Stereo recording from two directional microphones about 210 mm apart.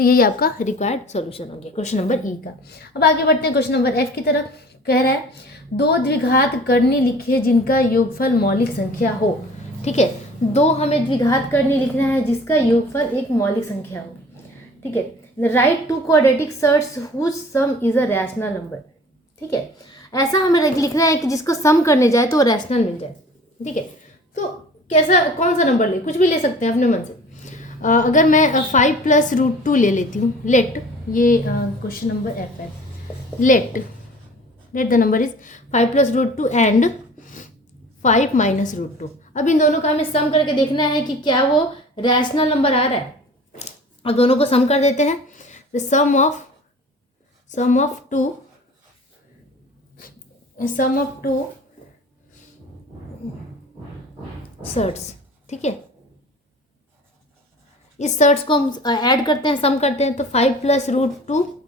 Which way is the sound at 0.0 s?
45° left (ahead or behind).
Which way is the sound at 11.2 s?
10° left (ahead or behind).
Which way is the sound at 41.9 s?
20° left (ahead or behind).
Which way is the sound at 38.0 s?
35° left (ahead or behind).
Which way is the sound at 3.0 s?
50° left (ahead or behind).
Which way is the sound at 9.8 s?
35° left (ahead or behind).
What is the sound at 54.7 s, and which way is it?
Speech, 30° left (ahead or behind).